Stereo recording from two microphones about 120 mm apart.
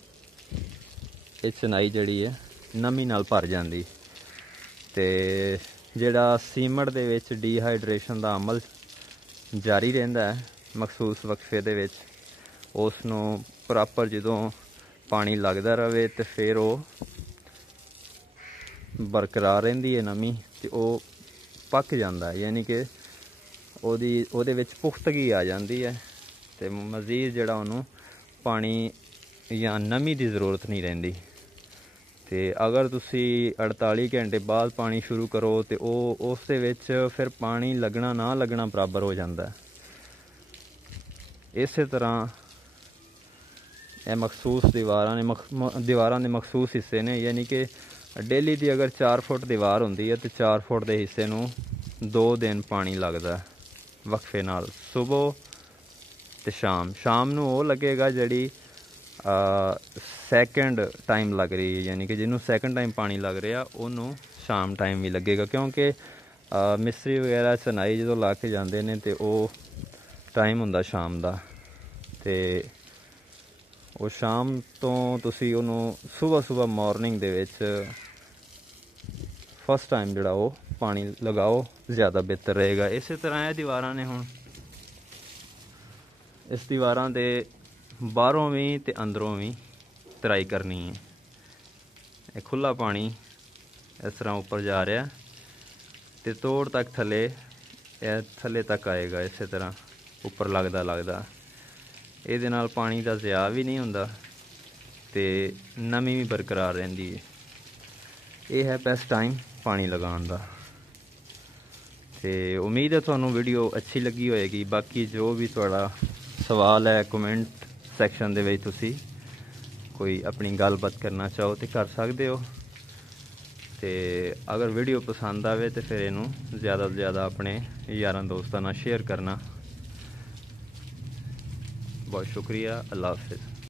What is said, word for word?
ਇਹ ਚਨਾਈ ਜਿਹੜੀ ਹੈ ਨਮੀ ਨਾਲ ਭਰ ਜਾਂਦੀ। ਤੇ ਜਿਹੜਾ ਸੀਮਟ ਦੇ ਵਿੱਚ ਡੀਹਾਈਡਰੇਸ਼ਨ ਦਾ ਅਮਲ ਜਾਰੀ ਰਹਿੰਦਾ ਹੈ ਮਖਸੂਸ ਵਕਫੇ ਦੇ ਵਿੱਚ, ਉਸ ਨੂੰ ਪ੍ਰੋਪਰ ਜਦੋਂ ਪਾਣੀ ਲੱਗਦਾ ਰਹੇ ਤੇ ਫਿਰ ਉਹ ਬਰਕਰਾਰ ਰਹਿੰਦੀ ਹੈ ਨਮੀ, ਤੇ ਉਹ ਪੱਕ ਜਾਂਦਾ, ਯਾਨੀ ਕਿ ਉਹਦੀ ਉਹਦੇ ਵਿੱਚ ਪੁਖਤਗੀ ਆ ਜਾਂਦੀ ਹੈ ਤੇ ਮਜ਼ੀਦ ਜਿਹੜਾ ਉਹਨੂੰ ਪਾਣੀ ਜਾਂ ਨਮੀ ਦੀ ਜ਼ਰੂਰਤ ਨਹੀਂ ਰਹਿੰਦੀ। ਤੇ ਅਗਰ ਤੁਸੀਂ ਅੜਤਾਲੀ ਘੰਟੇ ਬਾਅਦ ਪਾਣੀ ਸ਼ੁਰੂ ਕਰੋ ਤੇ ਉਹ ਉਸ ਦੇ ਵਿੱਚ ਫਿਰ ਪਾਣੀ ਲੱਗਣਾ ਨਾ ਲੱਗਣਾ ਬਰਾਬਰ ਹੋ ਜਾਂਦਾ। ਇਸੇ ਤਰ੍ਹਾਂ ਇਹ ਮਖਸੂਸ ਦੀਵਾਰਾਂ ਨੇ ਮਖ ਦੀਵਾਰਾਂ ਦੇ ਮਖਸੂਸ ਹਿੱਸੇ ਨੇ, ਯਾਨੀ ਕਿ ਡੇਲੀ ਦੀ ਅਗਰ ਚਾਰ ਫੁੱਟ ਦੀਵਾਰ ਹੁੰਦੀ ਹੈ ਤੇ ਚਾਰ ਫੁੱਟ ਦੇ ਹਿੱਸੇ ਨੂੰ ਦੋ ਦਿਨ ਪਾਣੀ ਲੱਗਦਾ ਵਕਫੇ ਨਾਲ, ਸੁਬਹ ਤੇ ਸ਼ਾਮ। ਸ਼ਾਮ ਨੂੰ ਉਹ ਲੱਗੇਗਾ ਜਿਹੜੀ ਸੈਕਿੰਡ ਟਾਈਮ ਲੱਗ ਰਹੀ ਹੈ, ਯਾਨੀ ਕਿ ਜਿਹਨੂੰ ਸੈਕਿੰਡ ਟਾਈਮ ਪਾਣੀ ਲੱਗ ਰਿਹਾ ਉਹਨੂੰ ਸ਼ਾਮ ਟਾਈਮ ਵੀ ਲੱਗੇਗਾ, ਕਿਉਂਕਿ ਮਿਸਤਰੀ ਵਗੈਰਾ ਚਨਾਈ ਜਦੋਂ ਲਾ ਕੇ ਜਾਂਦੇ ਨੇ ਤੇ ਉਹ ਟਾਈਮ ਹੁੰਦਾ ਸ਼ਾਮ ਦਾ, ਤੇ ਉਹ ਸ਼ਾਮ ਤੋਂ ਤੁਸੀਂ ਉਹਨੂੰ ਸੁਬਹ ਸੁਬਹ ਮਾਰਨਿੰਗ ਦੇ ਵਿੱਚ ਫਸਟ ਟਾਈਮ ਜਿਹੜਾ ਉਹ ਪਾਣੀ ਲਗਾਓ, ਜ਼ਿਆਦਾ ਬਿਹਤਰ ਰਹੇਗਾ। ਇਸੇ ਤਰ੍ਹਾਂ ਇਹ ਦੀਵਾਰਾਂ ਨੇ, ਹੁਣ ਇਸ ਦੀਵਾਰਾਂ ਦੇ ਬਾਹਰੋਂ ਵੀ ਤੇ ਅੰਦਰੋਂ ਵੀ ਤਰਾਈ ਕਰਨੀ ਹੈ। ਇਹ ਖੁੱਲ੍ਹਾ ਪਾਣੀ ਇਸ ਤਰ੍ਹਾਂ ਉੱਪਰ ਜਾ ਰਿਹਾ ਤੇ ਤੋੜ ਤੱਕ ਥੱਲੇ, ਇਹ ਥੱਲੇ ਤੱਕ ਆਏਗਾ, ਇਸੇ ਤਰ੍ਹਾਂ ਉੱਪਰ ਲੱਗਦਾ ਲੱਗਦਾ। ਇਹਦੇ ਨਾਲ ਪਾਣੀ ਦਾ ਜ਼ਿਆ ਵੀ ਨਹੀਂ ਹੁੰਦਾ ਤੇ ਨਮੀ ਵੀ ਬਰਕਰਾਰ ਰਹਿੰਦੀ ਹੈ। ਇਹ ਹੈ ਬੈਸਟ ਟਾਈਮ ਪਾਣੀ ਲਗਾਉਣ ਦਾ। ਤੇ ਉਮੀਦ ਹੈ ਤੁਹਾਨੂੰ ਵੀਡੀਓ ਅੱਛੀ ਲੱਗੀ ਹੋਏਗੀ। ਬਾਕੀ ਜੋ ਵੀ ਤੁਹਾਡਾ ਸਵਾਲ ਹੈ ਕਮੈਂਟ ਸੈਕਸ਼ਨ ਦੇ ਵਿੱਚ ਤੁਸੀਂ ਕੋਈ ਆਪਣੀ ਗੱਲਬਾਤ ਕਰਨਾ ਚਾਹੋ ਤੇ ਕਰ ਸਕਦੇ ਹੋ। ਤੇ ਅਗਰ ਵੀਡੀਓ ਪਸੰਦ ਆਵੇ ਤੇ ਫਿਰ ਇਹਨੂੰ ਜ਼ਿਆਦਾ ਤੋਂ ਜ਼ਿਆਦਾ ਆਪਣੇ ਯਾਰਾਂ ਦੋਸਤਾਂ ਨਾਲ ਸ਼ੇਅਰ ਕਰਨਾ। बहुत शुक्रिया। अल्लाह हाफिज़।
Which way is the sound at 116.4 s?
40° right (ahead or behind).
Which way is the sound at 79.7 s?
25° right (ahead or behind).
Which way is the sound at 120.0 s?
15° right (ahead or behind).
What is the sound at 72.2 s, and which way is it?
Speech, 20° right (ahead or behind).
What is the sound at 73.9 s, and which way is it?
Speech, 25° right (ahead or behind).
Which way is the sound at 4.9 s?
25° right (ahead or behind).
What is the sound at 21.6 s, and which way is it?
Speech, 20° right (ahead or behind).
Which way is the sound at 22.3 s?
25° right (ahead or behind).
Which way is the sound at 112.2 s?
20° right (ahead or behind).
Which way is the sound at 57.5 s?
20° right (ahead or behind).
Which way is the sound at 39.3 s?
15° right (ahead or behind).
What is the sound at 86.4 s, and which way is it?
Speech, 35° right (ahead or behind).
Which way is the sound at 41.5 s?
15° right (ahead or behind).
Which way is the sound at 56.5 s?
5° right (ahead or behind).